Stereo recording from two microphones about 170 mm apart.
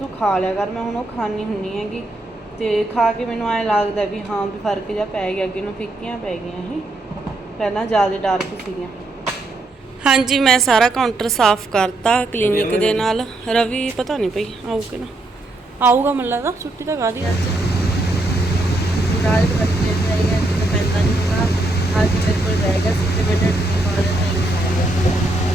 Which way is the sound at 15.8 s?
10° right (ahead or behind).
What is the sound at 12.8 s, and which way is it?
Speech, 5° left (ahead or behind).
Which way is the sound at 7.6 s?
Centre (ahead or behind).